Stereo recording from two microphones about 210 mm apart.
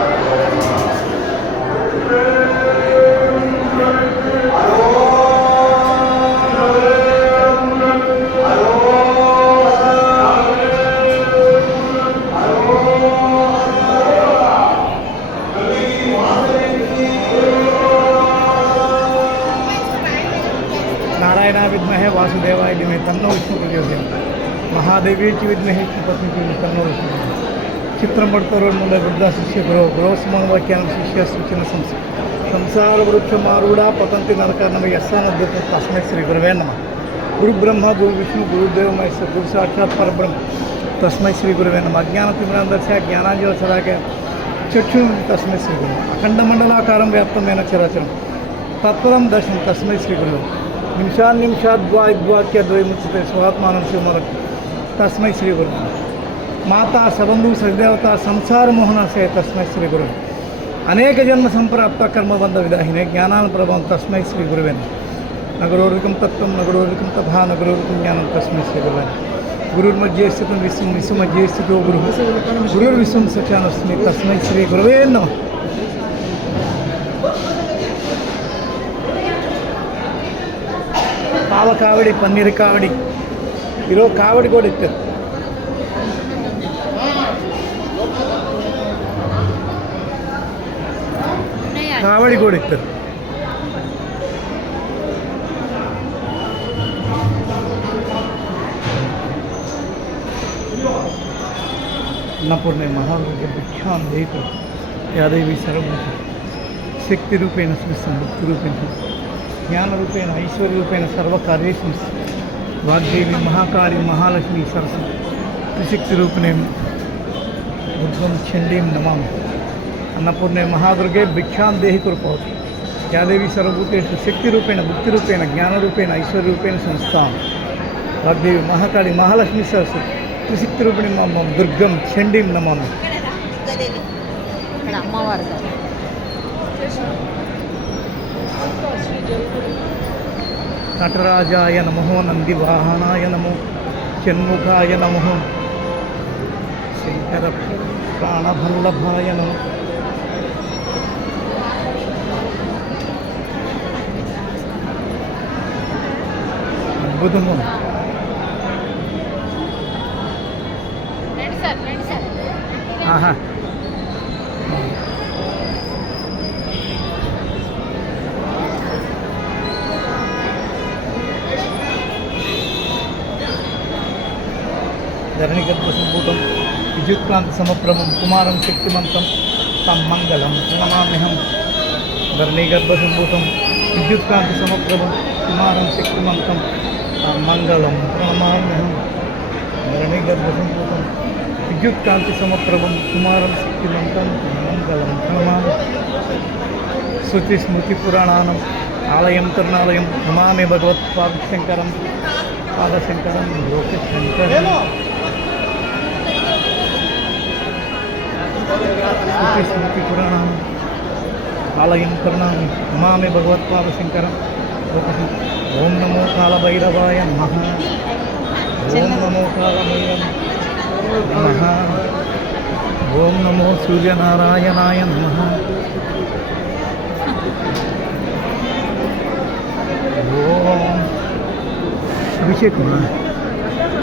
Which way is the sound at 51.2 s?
50° right (ahead or behind).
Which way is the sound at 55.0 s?
45° right (ahead or behind).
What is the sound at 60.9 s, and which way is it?
Speech, 45° right (ahead or behind).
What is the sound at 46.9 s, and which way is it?
Speech, 45° right (ahead or behind).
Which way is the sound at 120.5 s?
50° right (ahead or behind).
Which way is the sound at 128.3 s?
45° right (ahead or behind).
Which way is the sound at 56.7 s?
45° right (ahead or behind).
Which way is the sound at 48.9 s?
45° right (ahead or behind).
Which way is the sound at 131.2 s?
45° right (ahead or behind).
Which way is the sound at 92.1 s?
55° right (ahead or behind).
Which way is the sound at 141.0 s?
55° right (ahead or behind).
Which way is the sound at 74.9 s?
50° right (ahead or behind).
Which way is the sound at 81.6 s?
40° right (ahead or behind).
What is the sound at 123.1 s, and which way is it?
Speech, 50° right (ahead or behind).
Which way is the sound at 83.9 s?
45° right (ahead or behind).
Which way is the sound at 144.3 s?
45° right (ahead or behind).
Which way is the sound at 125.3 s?
50° right (ahead or behind).